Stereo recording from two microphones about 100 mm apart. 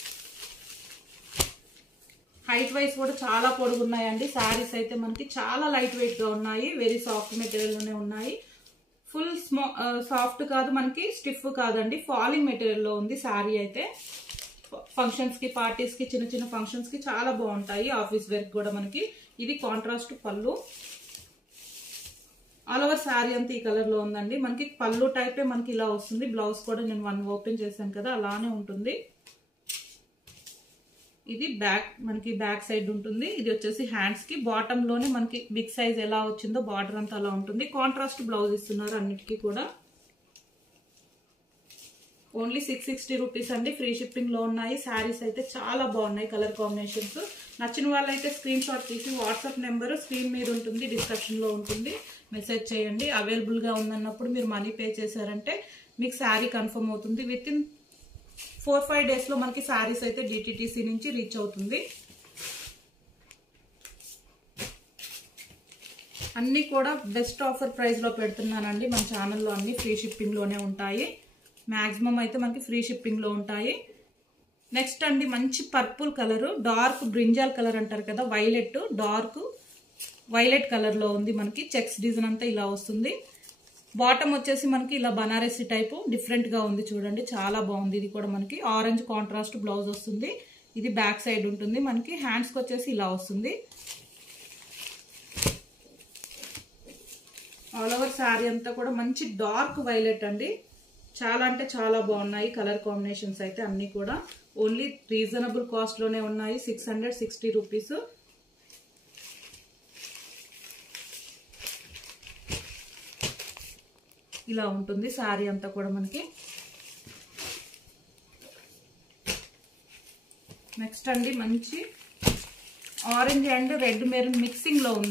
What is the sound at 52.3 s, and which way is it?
Speech, 20° right (ahead or behind).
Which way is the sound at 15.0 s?
15° right (ahead or behind).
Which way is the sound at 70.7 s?
15° right (ahead or behind).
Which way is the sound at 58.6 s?
25° right (ahead or behind).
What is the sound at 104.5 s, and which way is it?
Speech, 30° right (ahead or behind).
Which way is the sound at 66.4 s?
35° right (ahead or behind).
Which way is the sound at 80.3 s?
15° right (ahead or behind).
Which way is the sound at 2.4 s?
25° right (ahead or behind).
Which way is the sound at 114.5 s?
25° right (ahead or behind).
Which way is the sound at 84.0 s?
10° right (ahead or behind).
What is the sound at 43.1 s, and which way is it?
A woman's voice, 15° right (ahead or behind).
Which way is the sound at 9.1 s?
20° right (ahead or behind).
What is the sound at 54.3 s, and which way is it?
A woman's voice, 25° right (ahead or behind).